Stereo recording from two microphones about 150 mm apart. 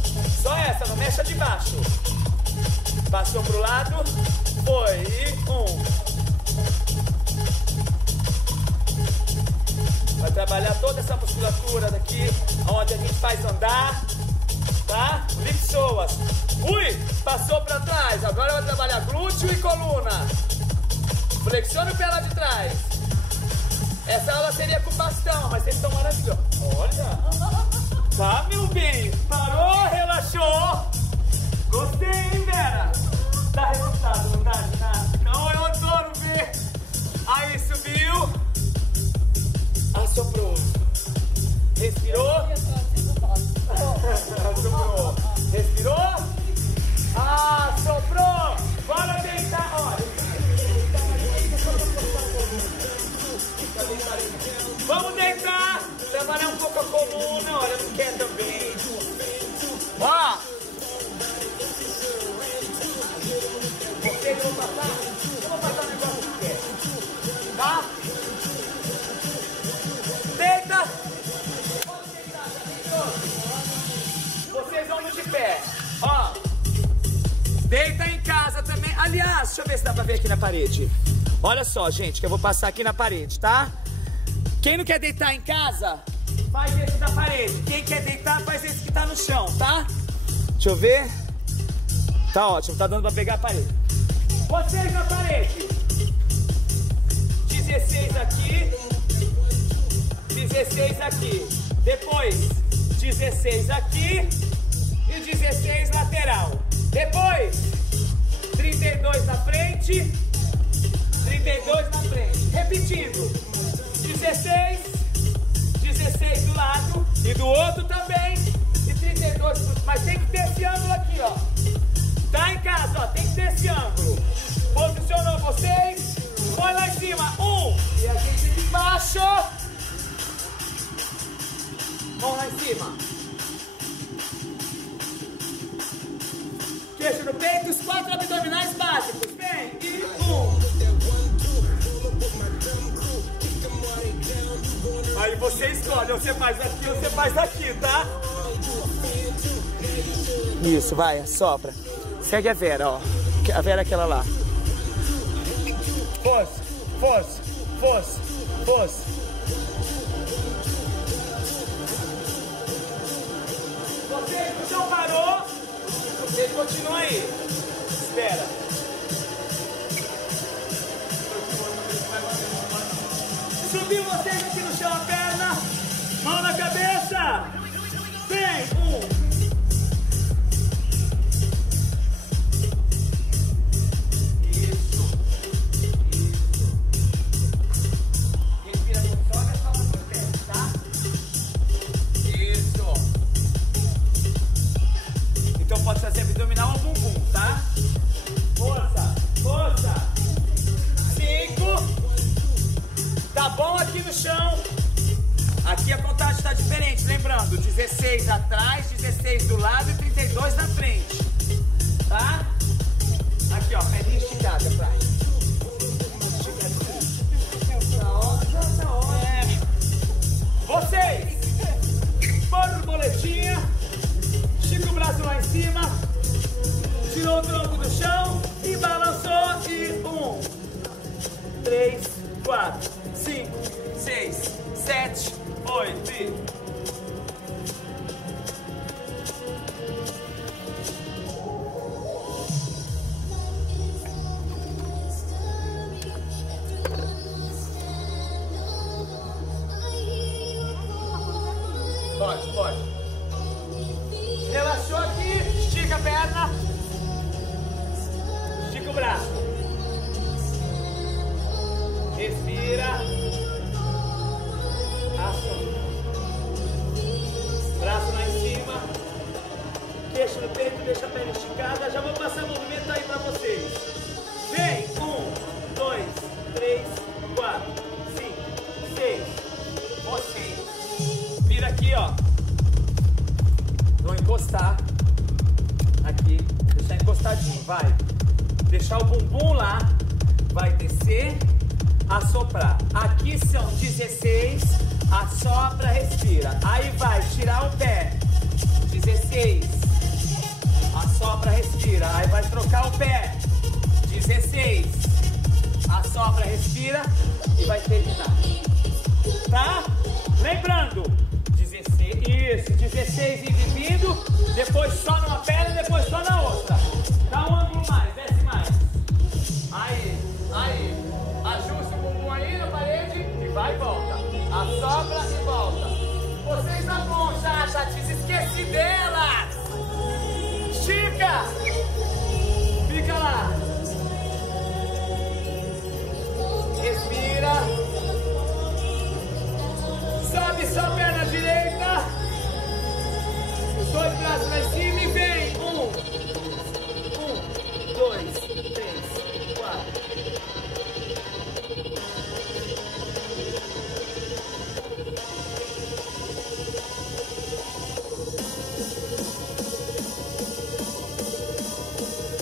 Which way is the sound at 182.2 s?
50° left (ahead or behind).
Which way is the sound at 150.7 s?
25° right (ahead or behind).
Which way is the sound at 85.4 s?
40° right (ahead or behind).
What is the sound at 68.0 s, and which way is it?
Music, 55° left (ahead or behind).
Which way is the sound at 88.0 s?
20° right (ahead or behind).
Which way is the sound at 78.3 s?
10° right (ahead or behind).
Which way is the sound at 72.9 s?
55° left (ahead or behind).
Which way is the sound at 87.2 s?
20° right (ahead or behind).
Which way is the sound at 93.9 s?
50° left (ahead or behind).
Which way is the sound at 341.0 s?
15° left (ahead or behind).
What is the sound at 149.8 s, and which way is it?
Music, 50° left (ahead or behind).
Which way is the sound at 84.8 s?
65° right (ahead or behind).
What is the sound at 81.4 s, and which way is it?
Speech, 35° right (ahead or behind).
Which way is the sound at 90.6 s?
25° right (ahead or behind).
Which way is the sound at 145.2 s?
15° right (ahead or behind).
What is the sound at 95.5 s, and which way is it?
Music, 50° left (ahead or behind).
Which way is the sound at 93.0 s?
55° right (ahead or behind).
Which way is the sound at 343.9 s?
15° left (ahead or behind).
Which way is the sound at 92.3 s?
25° right (ahead or behind).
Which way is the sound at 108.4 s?
50° left (ahead or behind).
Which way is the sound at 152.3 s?
10° right (ahead or behind).